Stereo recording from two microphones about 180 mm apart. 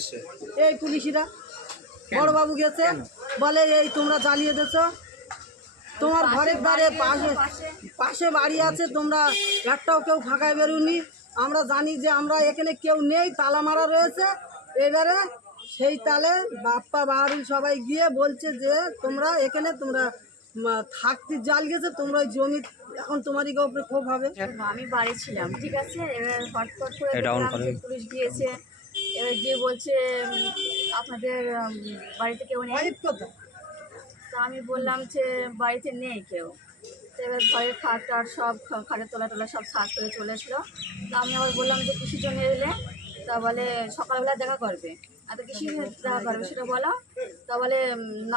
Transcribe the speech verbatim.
এই পুলিশরা বড় বাবু গেছে বলে এই তোমরা জ্বালিয়ে দিয়েছো, তোমার ঘরের দ্বারে পাশে পাশে বাড়ি আছে, তোমরা একটাও কেউ ফাঁকায় বেরোনি, আমরা জানি যে আমরা এখানে কেউ নেই, তালা মারা রয়েছে। এবারে সেই তালে বাপ্পা বাহারুল সবাই গিয়ে বলছে যে তোমরা এখানে তোমরা থাকতে জাল গেছে, তোমরা ওই জমি এখন তোমারই উপরে ক্ষোভ হবে। আমি বাড়ি ছিলাম, ঠিক আছে, এবার হটফট করে পুলিশ গিয়েছে, এবার গিয়ে বলছে আপনাদের বাড়িতে কেউ নেই। তা আমি বললাম যে বাড়িতে নেই কেউ। এবার ঘরের খাট টাট সব খাটের তোলা টোলা সব সাজ করে চলে এসলো। তা আমি আবার বললাম যে কিসের জন্য এলে? তা বলে সকালবেলা দেখা করবে। আর তো কিসের দেখা করবে সেটা বলো? তা বলে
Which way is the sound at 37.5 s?
25° right (ahead or behind).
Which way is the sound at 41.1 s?
30° right (ahead or behind).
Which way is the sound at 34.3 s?
30° right (ahead or behind).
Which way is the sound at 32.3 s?
25° right (ahead or behind).